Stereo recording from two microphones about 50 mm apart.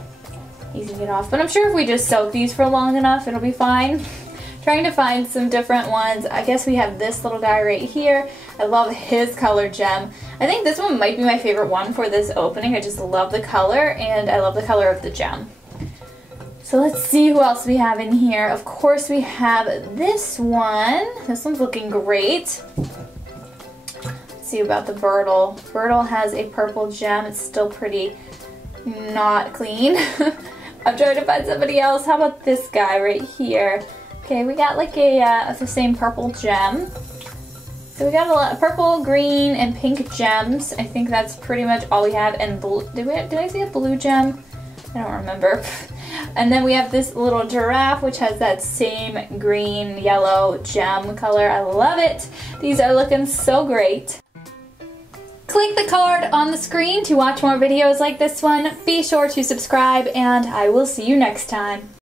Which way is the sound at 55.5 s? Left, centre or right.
Centre.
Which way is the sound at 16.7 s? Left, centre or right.
Centre.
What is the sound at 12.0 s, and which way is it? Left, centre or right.
A woman's voice, centre.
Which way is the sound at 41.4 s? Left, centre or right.
Centre.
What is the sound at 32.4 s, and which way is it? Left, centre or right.
A woman's voice, centre.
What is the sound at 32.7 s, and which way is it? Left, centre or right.
Speech, centre.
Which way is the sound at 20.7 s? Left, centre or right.
Centre.